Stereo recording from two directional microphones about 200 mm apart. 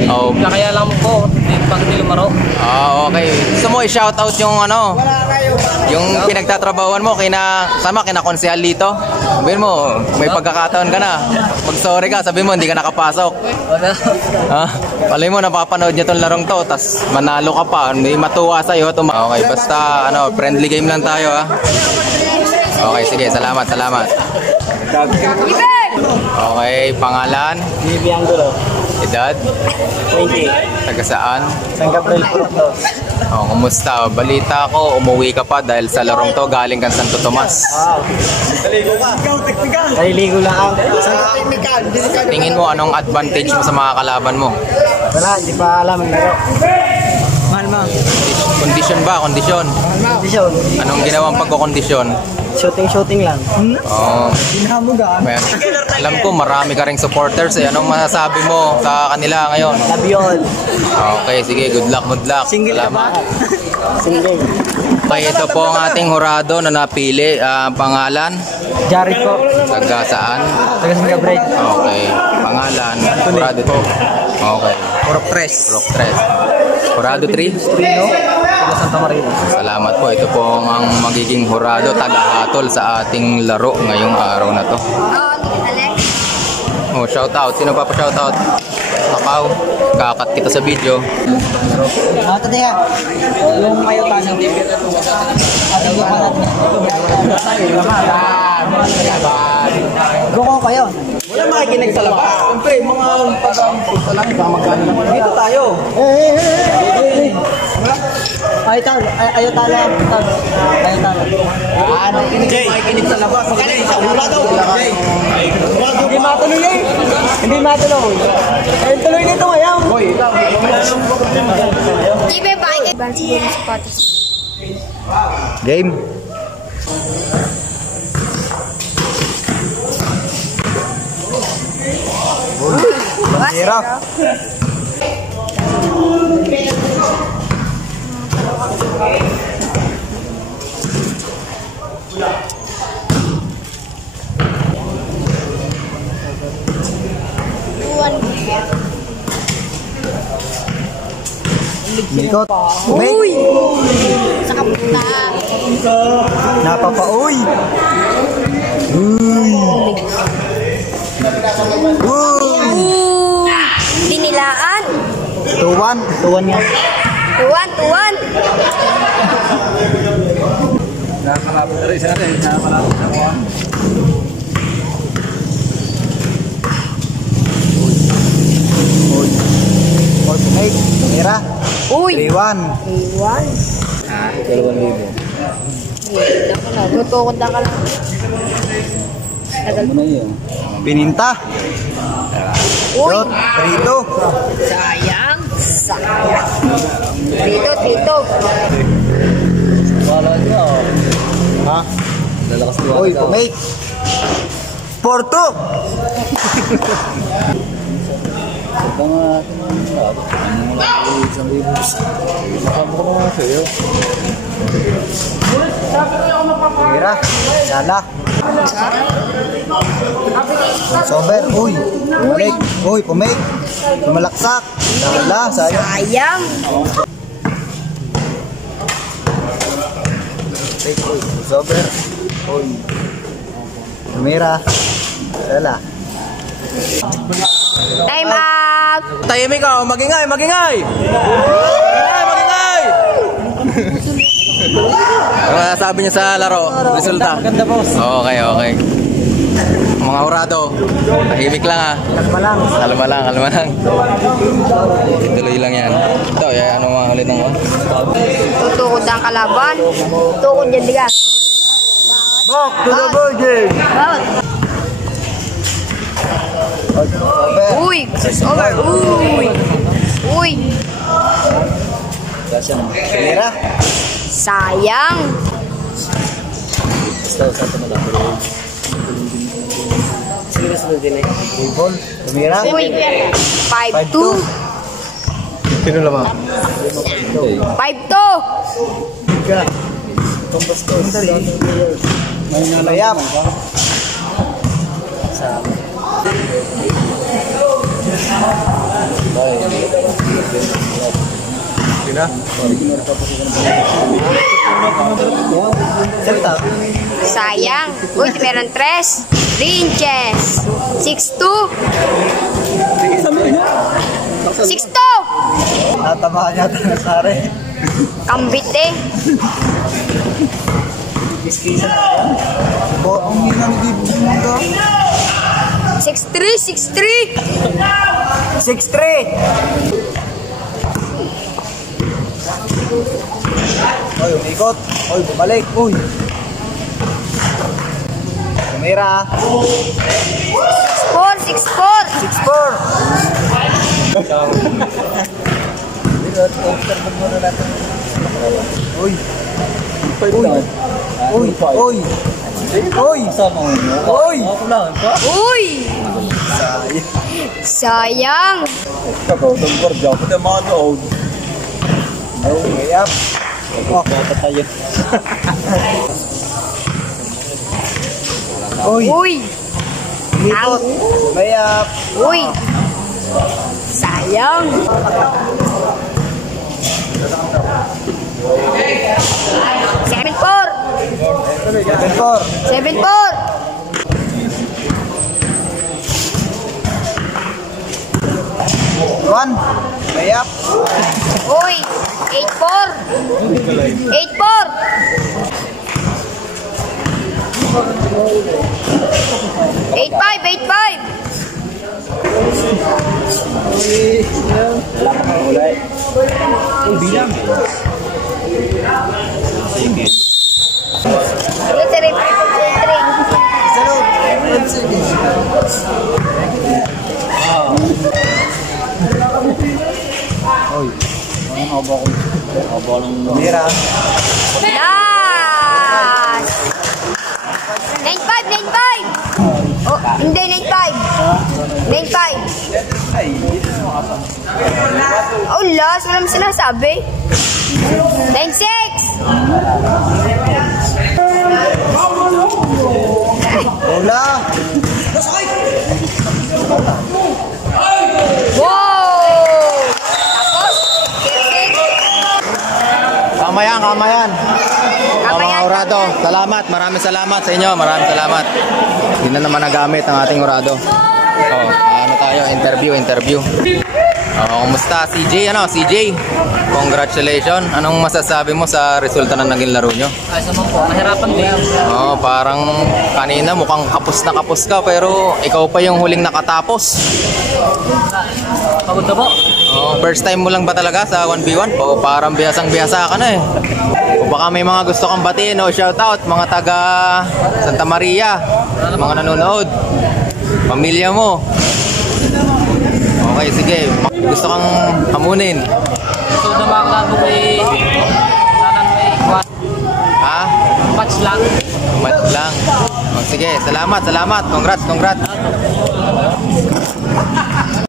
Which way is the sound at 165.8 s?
10° left (ahead or behind).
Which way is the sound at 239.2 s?
Centre (ahead or behind).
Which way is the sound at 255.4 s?
50° right (ahead or behind).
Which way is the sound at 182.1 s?
15° left (ahead or behind).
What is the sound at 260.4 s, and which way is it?
A woman's voice, centre (ahead or behind).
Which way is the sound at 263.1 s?
5° left (ahead or behind).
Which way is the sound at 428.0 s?
5° left (ahead or behind).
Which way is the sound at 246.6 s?
20° left (ahead or behind).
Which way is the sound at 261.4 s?
15° right (ahead or behind).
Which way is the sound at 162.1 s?
15° left (ahead or behind).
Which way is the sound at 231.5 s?
20° left (ahead or behind).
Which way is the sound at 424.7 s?
10° left (ahead or behind).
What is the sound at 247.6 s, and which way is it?
Speech, centre (ahead or behind).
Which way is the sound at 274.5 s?
5° left (ahead or behind).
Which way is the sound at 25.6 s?
5° left (ahead or behind).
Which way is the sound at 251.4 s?
5° left (ahead or behind).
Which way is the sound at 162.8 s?
10° right (ahead or behind).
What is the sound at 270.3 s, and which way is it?
A woman's voice, centre (ahead or behind).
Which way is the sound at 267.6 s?
5° left (ahead or behind).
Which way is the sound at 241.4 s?
15° left (ahead or behind).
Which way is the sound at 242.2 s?
Centre (ahead or behind).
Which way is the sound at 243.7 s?
5° right (ahead or behind).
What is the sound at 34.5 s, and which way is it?
A man's voice, centre (ahead or behind).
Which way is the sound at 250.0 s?
10° left (ahead or behind).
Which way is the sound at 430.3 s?
15° left (ahead or behind).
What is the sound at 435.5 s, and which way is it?
A woman's voice, 15° left (ahead or behind).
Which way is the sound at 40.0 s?
Centre (ahead or behind).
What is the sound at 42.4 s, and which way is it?
A man's voice, centre (ahead or behind).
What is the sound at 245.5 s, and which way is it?
Speech, 5° right (ahead or behind).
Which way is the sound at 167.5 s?
10° right (ahead or behind).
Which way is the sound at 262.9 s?
20° left (ahead or behind).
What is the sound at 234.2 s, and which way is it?
Speech, 15° left (ahead or behind).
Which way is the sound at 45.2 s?
10° left (ahead or behind).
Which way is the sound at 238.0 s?
10° left (ahead or behind).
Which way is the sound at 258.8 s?
5° left (ahead or behind).